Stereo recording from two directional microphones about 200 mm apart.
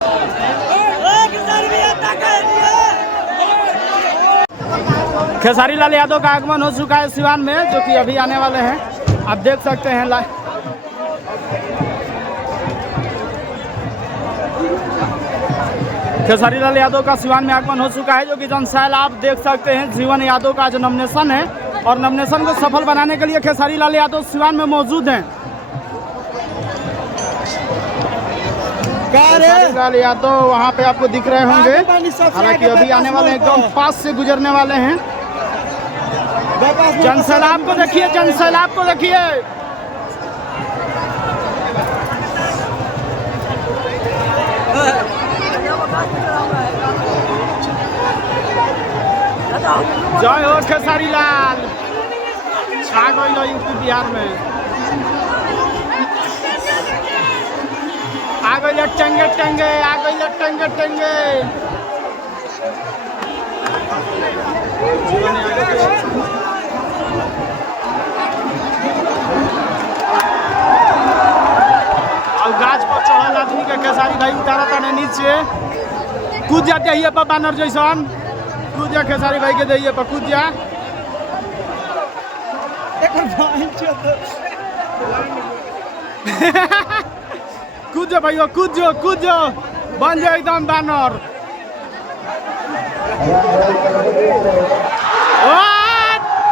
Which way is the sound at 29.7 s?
5° right (ahead or behind).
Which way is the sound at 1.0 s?
10° right (ahead or behind).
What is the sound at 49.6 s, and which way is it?
Speech, 10° left (ahead or behind).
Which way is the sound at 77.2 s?
Centre (ahead or behind).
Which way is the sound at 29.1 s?
55° right (ahead or behind).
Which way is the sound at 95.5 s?
Centre (ahead or behind).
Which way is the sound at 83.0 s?
50° right (ahead or behind).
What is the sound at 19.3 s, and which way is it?
A man's voice, 10° right (ahead or behind).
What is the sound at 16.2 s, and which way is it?
A man's voice, 10° right (ahead or behind).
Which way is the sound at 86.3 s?
Centre (ahead or behind).